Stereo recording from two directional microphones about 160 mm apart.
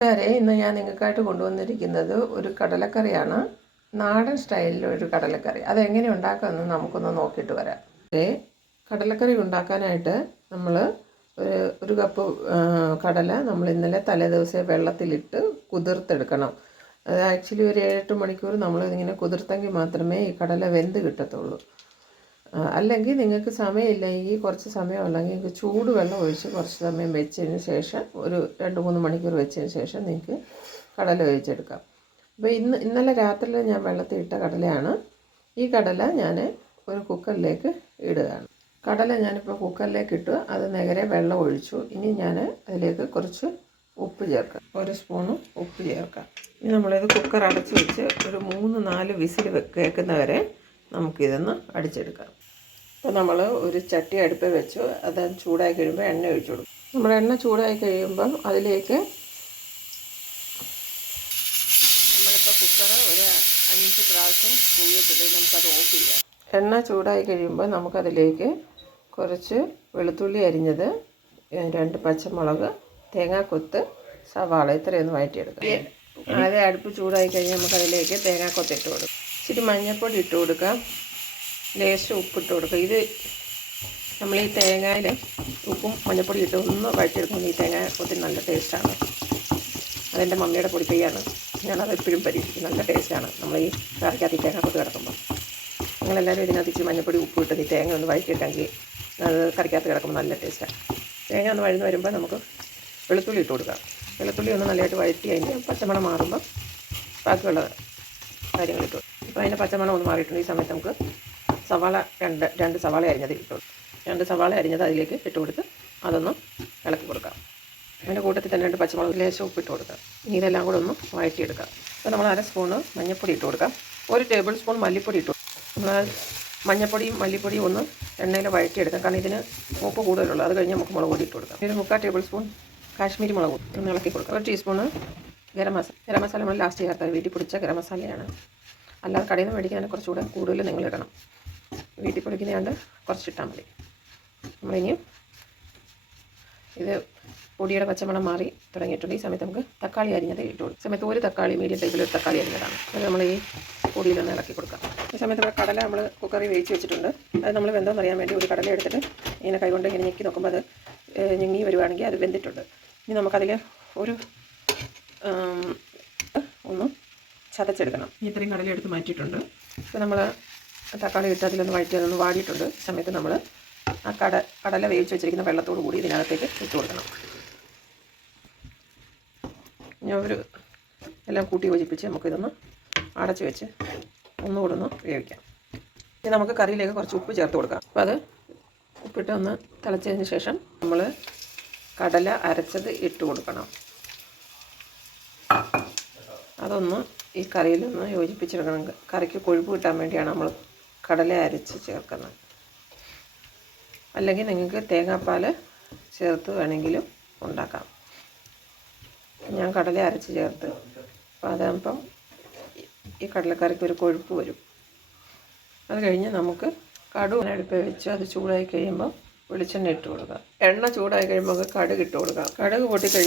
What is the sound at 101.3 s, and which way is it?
Speech, 20° right (ahead or behind).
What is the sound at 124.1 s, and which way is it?
Speech, 5° right (ahead or behind).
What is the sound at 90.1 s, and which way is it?
Speech, 25° right (ahead or behind).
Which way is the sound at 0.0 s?
20° right (ahead or behind).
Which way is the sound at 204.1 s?
5° right (ahead or behind).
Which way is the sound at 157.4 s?
15° right (ahead or behind).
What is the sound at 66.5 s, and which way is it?
Dishes, 15° right (ahead or behind).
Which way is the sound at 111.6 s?
15° right (ahead or behind).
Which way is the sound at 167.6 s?
15° right (ahead or behind).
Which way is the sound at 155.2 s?
15° right (ahead or behind).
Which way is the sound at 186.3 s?
5° right (ahead or behind).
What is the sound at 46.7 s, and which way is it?
Dishes, 15° right (ahead or behind).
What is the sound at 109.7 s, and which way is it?
Frying, 15° right (ahead or behind).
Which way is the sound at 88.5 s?
25° right (ahead or behind).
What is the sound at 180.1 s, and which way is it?
Speech, 10° right (ahead or behind).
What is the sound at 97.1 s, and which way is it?
Frying, 20° right (ahead or behind).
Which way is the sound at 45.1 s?
25° right (ahead or behind).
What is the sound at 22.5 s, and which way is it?
A woman's voice, 25° right (ahead or behind).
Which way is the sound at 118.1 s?
10° right (ahead or behind).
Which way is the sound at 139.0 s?
5° right (ahead or behind).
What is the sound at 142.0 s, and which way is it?
Speech, 10° right (ahead or behind).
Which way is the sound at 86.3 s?
20° right (ahead or behind).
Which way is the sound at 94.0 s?
20° right (ahead or behind).